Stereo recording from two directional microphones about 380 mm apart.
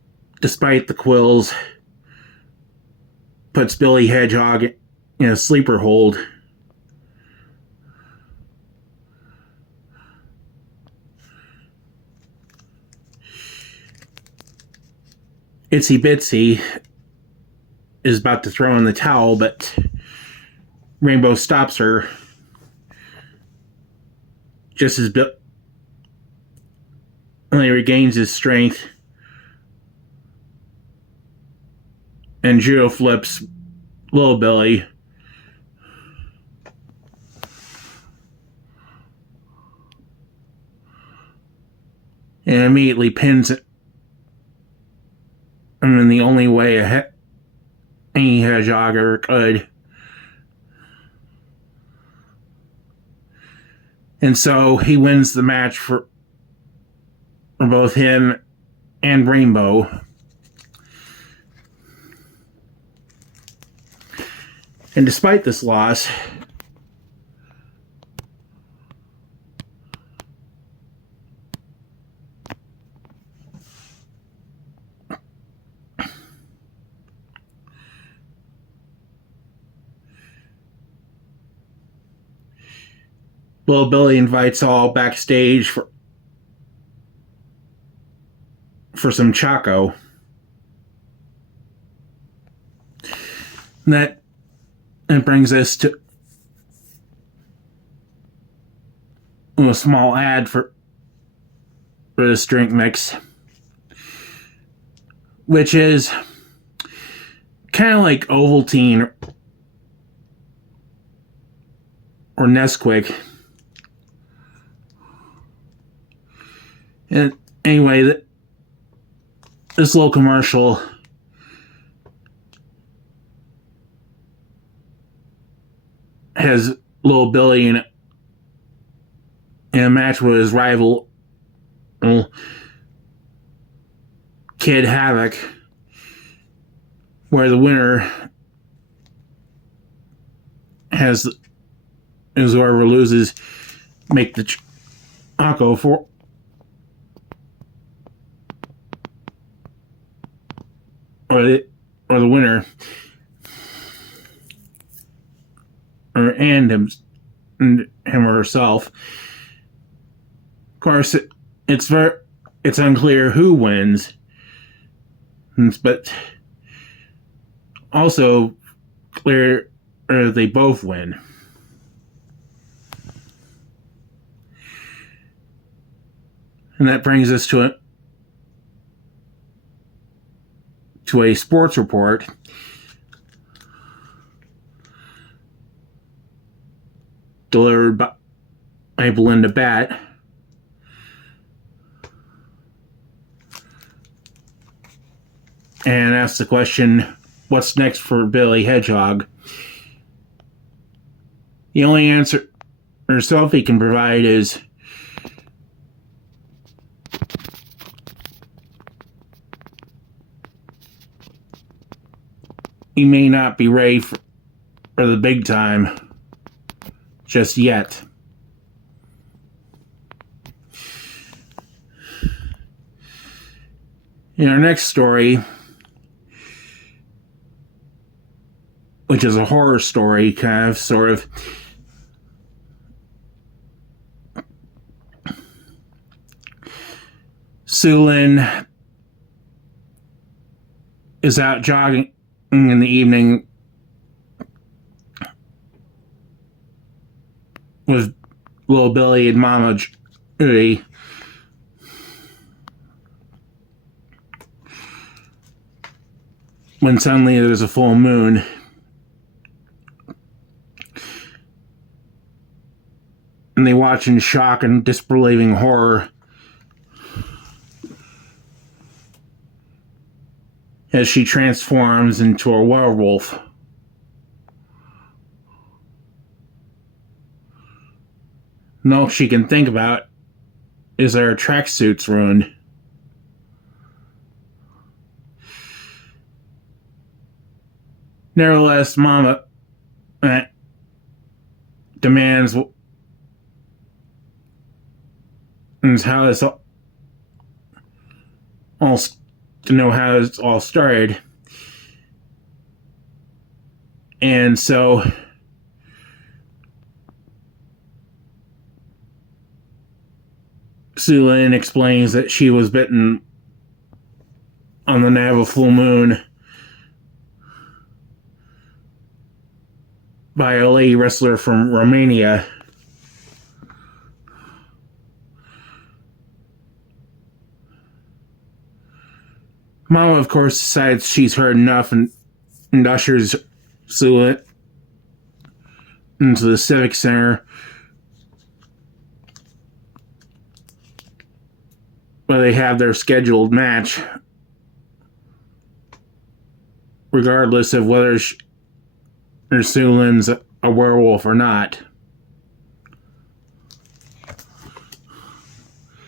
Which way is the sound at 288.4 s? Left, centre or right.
Right.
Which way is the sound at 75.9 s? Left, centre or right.
Right.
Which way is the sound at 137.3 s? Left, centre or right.
Right.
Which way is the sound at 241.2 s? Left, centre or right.
Right.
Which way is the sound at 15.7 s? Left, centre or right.
Right.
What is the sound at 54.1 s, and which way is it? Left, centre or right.
Speech, right.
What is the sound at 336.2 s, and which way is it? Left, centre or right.
Speech, right.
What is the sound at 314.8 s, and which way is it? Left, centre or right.
Speech, right.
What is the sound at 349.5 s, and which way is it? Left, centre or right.
Speech, right.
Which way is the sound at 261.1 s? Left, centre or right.
Right.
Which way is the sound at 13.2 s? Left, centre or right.
Right.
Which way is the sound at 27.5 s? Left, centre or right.
Right.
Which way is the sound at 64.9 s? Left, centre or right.
Right.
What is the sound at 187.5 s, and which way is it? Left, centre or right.
Speech, right.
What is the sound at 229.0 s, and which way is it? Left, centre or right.
Speech, right.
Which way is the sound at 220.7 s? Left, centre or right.
Right.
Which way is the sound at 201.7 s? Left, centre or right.
Right.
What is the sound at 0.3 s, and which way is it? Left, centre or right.
Speech, right.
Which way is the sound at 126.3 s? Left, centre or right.
Right.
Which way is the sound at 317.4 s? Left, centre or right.
Right.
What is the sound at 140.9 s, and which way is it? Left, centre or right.
Speech, right.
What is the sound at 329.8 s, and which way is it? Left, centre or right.
Speech, right.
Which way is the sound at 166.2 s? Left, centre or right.
Right.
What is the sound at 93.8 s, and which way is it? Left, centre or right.
Speech, right.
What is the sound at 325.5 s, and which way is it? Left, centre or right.
Gasp, right.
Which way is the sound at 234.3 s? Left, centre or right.
Right.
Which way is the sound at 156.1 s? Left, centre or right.
Right.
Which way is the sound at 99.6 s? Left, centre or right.
Right.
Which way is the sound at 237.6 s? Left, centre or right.
Right.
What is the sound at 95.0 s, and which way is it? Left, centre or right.
Speech, right.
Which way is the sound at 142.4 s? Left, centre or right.
Right.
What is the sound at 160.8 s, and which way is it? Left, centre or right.
Speech, right.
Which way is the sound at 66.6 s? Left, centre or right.
Centre.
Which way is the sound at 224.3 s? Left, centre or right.
Right.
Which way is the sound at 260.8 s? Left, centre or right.
Right.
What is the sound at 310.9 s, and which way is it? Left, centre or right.
Speech, right.